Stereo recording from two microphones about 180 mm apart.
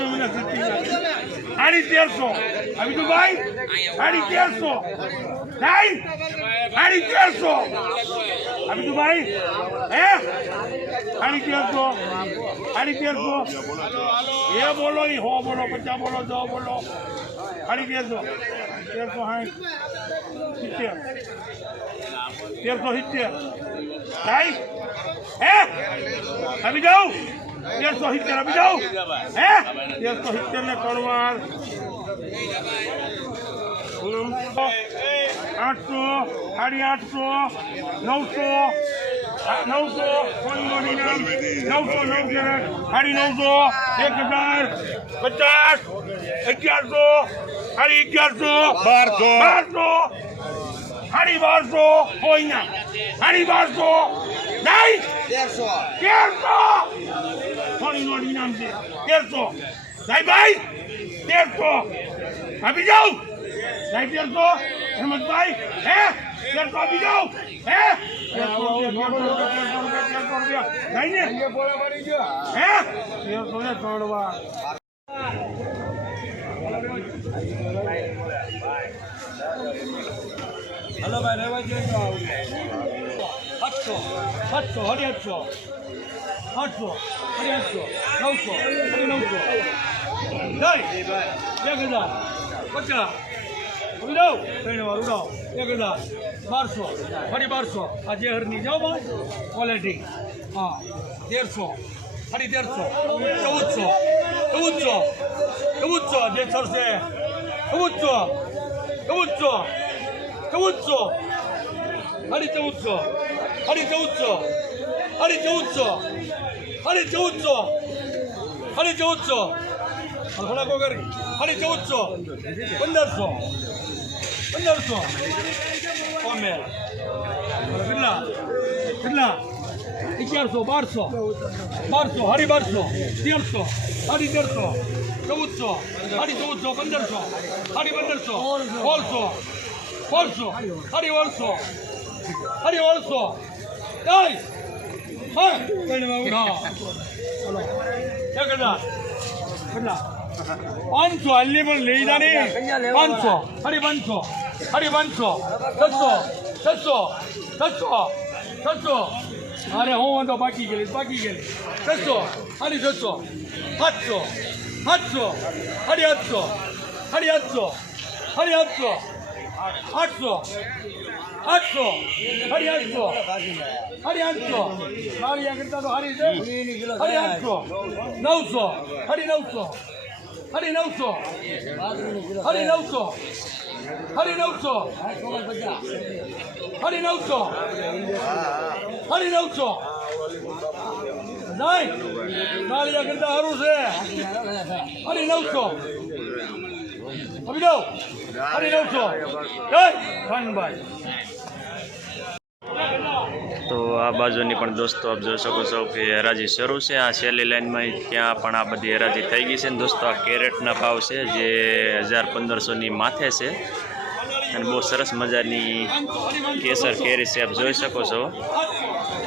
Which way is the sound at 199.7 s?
5° right (ahead or behind).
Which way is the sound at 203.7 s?
Centre (ahead or behind).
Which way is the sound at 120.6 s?
45° left (ahead or behind).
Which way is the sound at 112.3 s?
40° left (ahead or behind).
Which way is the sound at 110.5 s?
45° left (ahead or behind).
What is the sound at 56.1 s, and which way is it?
A man's voice, 5° right (ahead or behind).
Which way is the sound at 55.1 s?
35° left (ahead or behind).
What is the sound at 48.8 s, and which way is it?
Speech, 60° left (ahead or behind).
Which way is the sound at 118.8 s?
35° left (ahead or behind).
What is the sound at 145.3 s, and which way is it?
Speech, 45° left (ahead or behind).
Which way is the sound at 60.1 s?
Centre (ahead or behind).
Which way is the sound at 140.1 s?
50° left (ahead or behind).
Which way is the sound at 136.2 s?
45° left (ahead or behind).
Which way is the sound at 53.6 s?
5° right (ahead or behind).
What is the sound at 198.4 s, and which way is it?
A man's voice, 10° left (ahead or behind).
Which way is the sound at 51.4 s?
Centre (ahead or behind).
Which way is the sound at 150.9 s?
40° left (ahead or behind).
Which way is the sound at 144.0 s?
40° left (ahead or behind).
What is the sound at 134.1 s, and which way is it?
Speech, 25° left (ahead or behind).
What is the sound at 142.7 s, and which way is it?
Speech, 40° left (ahead or behind).